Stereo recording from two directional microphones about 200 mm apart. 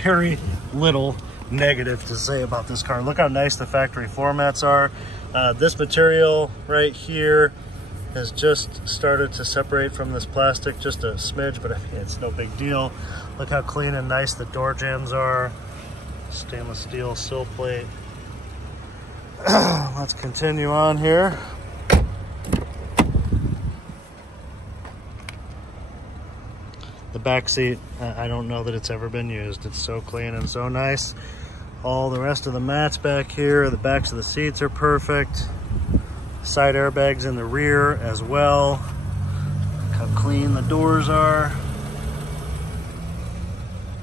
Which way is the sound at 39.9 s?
5° right (ahead or behind).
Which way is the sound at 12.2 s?
35° right (ahead or behind).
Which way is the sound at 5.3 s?
30° right (ahead or behind).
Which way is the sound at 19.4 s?
15° right (ahead or behind).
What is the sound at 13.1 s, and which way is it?
Speech, 20° right (ahead or behind).